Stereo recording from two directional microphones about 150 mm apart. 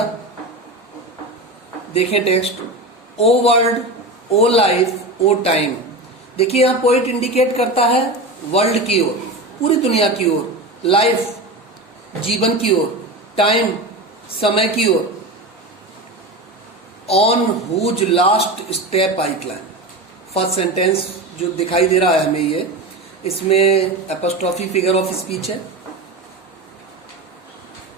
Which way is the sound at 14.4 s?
35° left (ahead or behind).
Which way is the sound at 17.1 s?
45° left (ahead or behind).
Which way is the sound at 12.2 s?
40° left (ahead or behind).